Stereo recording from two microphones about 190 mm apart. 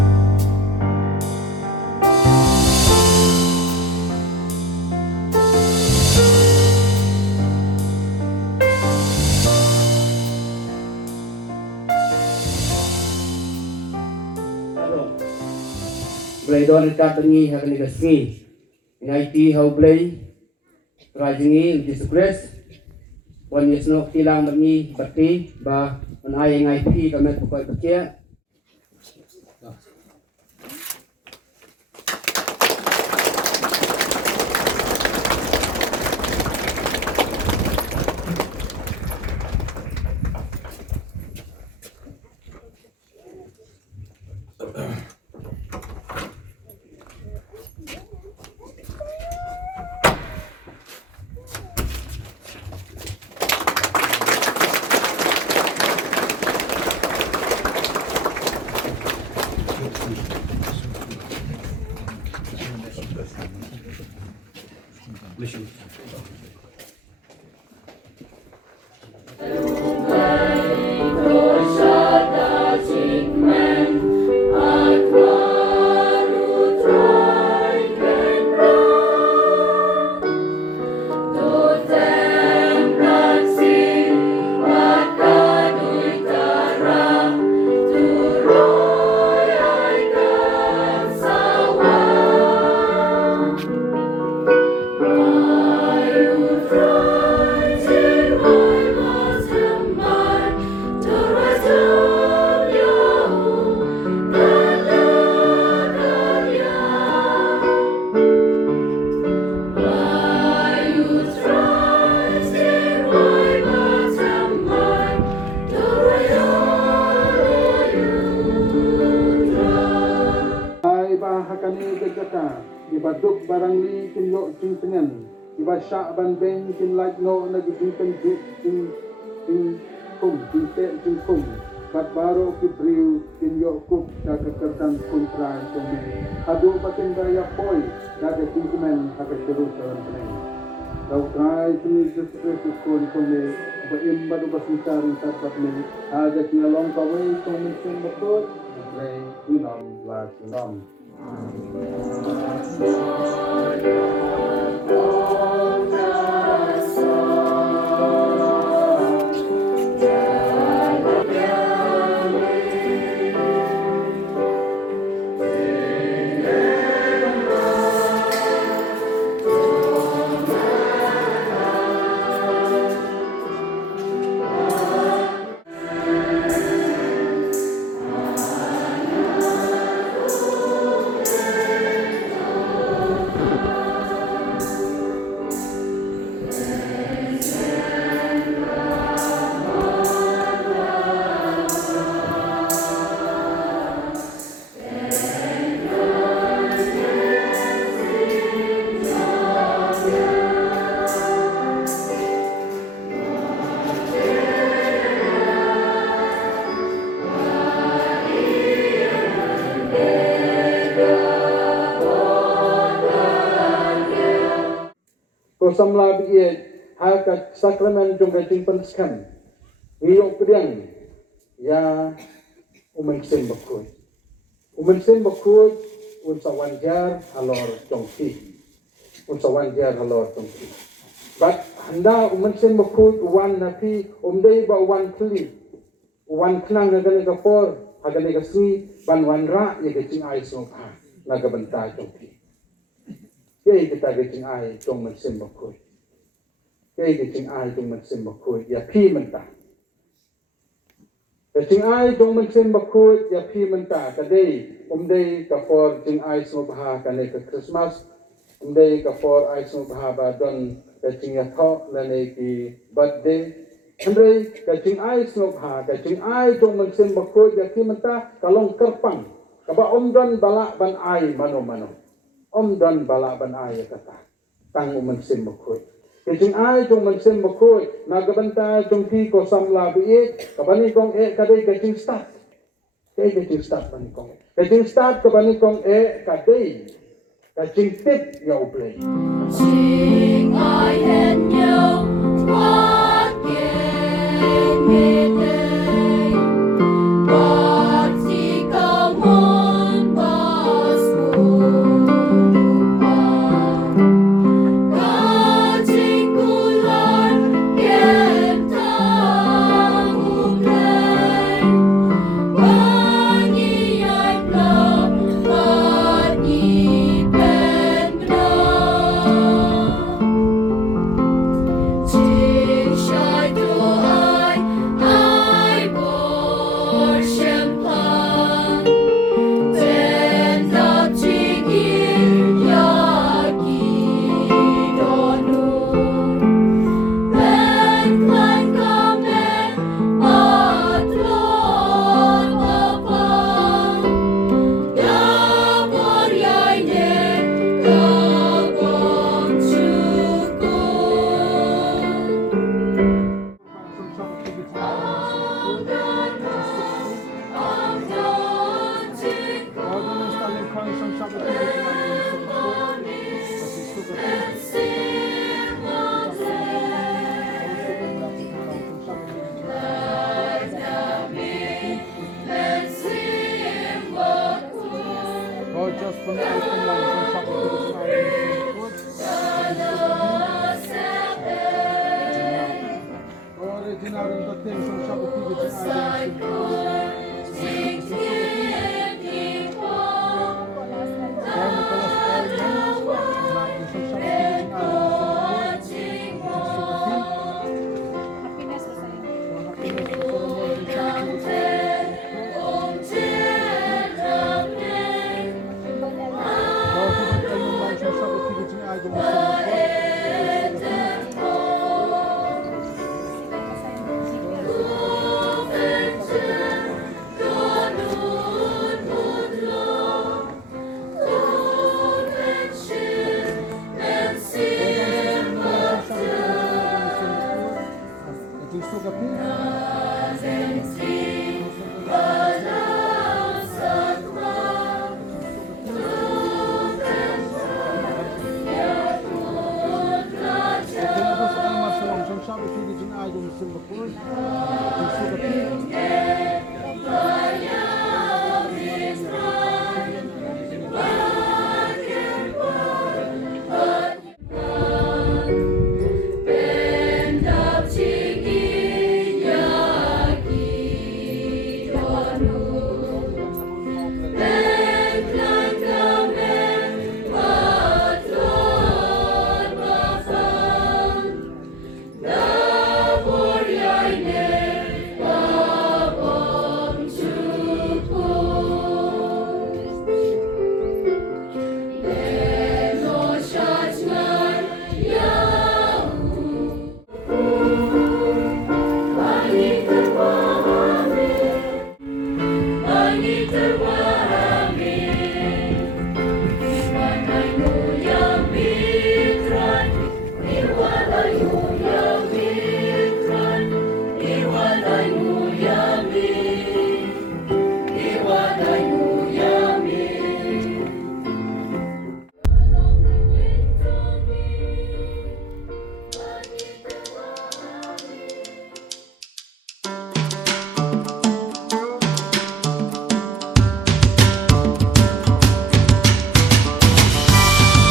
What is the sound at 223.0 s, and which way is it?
Speech, 30° left (ahead or behind).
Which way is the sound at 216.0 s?
35° left (ahead or behind).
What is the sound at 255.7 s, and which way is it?
Speech, 30° left (ahead or behind).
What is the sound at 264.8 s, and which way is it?
Speech, 35° left (ahead or behind).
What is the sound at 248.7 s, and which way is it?
Speech, 30° left (ahead or behind).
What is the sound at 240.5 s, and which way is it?
Speech, 25° left (ahead or behind).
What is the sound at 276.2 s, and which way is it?
Speech, 30° left (ahead or behind).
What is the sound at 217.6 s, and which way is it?
Speech, 30° left (ahead or behind).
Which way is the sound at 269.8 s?
20° left (ahead or behind).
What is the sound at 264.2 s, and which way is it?
Speech, 20° left (ahead or behind).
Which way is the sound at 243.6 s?
30° left (ahead or behind).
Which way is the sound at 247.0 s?
30° left (ahead or behind).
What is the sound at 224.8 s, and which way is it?
A man's voice, 35° left (ahead or behind).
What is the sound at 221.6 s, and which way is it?
Speech, 40° left (ahead or behind).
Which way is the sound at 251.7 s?
35° left (ahead or behind).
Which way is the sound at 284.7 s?
20° left (ahead or behind).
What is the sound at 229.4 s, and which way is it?
A man's voice, 35° left (ahead or behind).